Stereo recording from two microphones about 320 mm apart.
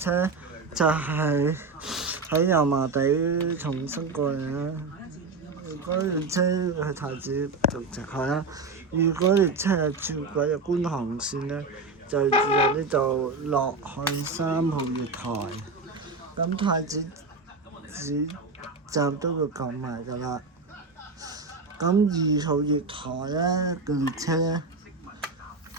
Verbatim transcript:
車就係喺油麻地重新過嚟啦。如果列車係太子就直去啦。如果列車係轉軌嘅觀塘線咧，就由呢度落去三號月台。咁太子寺站都會撳埋㗎啦。咁二號月台咧嘅列車咧，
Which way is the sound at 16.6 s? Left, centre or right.
Centre.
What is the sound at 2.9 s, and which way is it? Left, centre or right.
Speech, centre.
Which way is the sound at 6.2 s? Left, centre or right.
Centre.